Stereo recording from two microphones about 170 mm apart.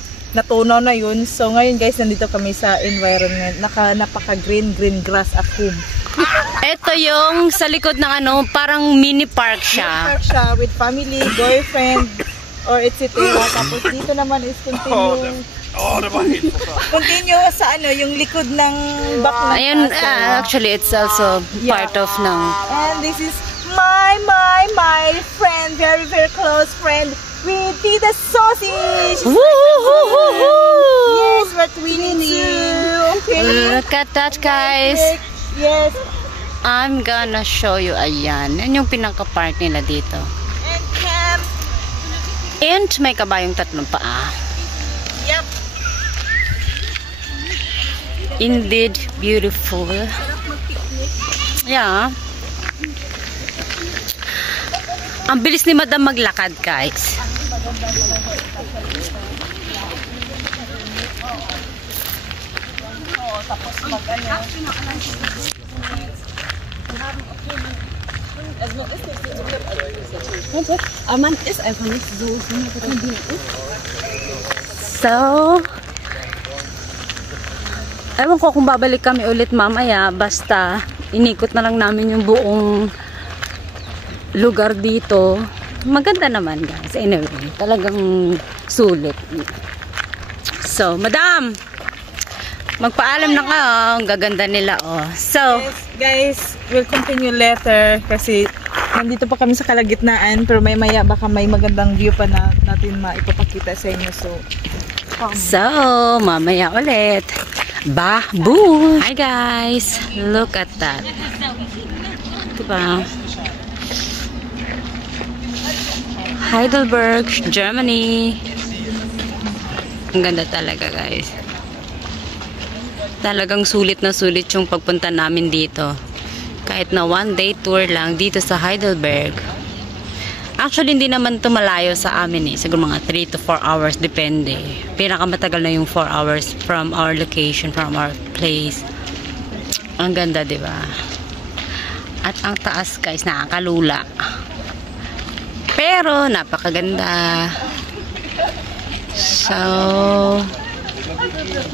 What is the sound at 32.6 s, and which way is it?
Speech, 15° left (ahead or behind).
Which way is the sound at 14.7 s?
Centre (ahead or behind).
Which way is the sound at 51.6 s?
Centre (ahead or behind).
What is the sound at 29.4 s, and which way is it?
Speech, centre (ahead or behind).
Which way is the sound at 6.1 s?
Centre (ahead or behind).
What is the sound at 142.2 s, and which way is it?
A woman's voice, centre (ahead or behind).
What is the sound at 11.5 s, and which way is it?
Speech, 35° left (ahead or behind).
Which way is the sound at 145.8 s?
Centre (ahead or behind).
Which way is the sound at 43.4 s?
Centre (ahead or behind).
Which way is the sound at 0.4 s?
30° left (ahead or behind).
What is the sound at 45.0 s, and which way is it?
Vehicle, 25° left (ahead or behind).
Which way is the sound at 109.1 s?
5° right (ahead or behind).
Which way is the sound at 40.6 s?
20° right (ahead or behind).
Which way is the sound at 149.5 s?
Centre (ahead or behind).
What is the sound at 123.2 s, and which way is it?
Speech, centre (ahead or behind).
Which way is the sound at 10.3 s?
25° left (ahead or behind).